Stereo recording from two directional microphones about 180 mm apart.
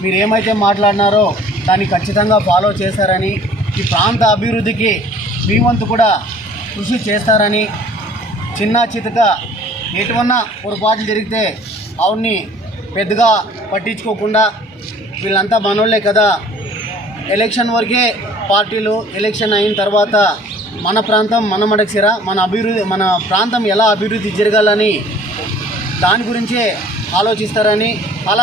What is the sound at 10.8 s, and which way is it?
Speech, 40° left (ahead or behind).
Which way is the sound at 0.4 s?
40° left (ahead or behind).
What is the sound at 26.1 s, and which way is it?
A man's voice, 40° left (ahead or behind).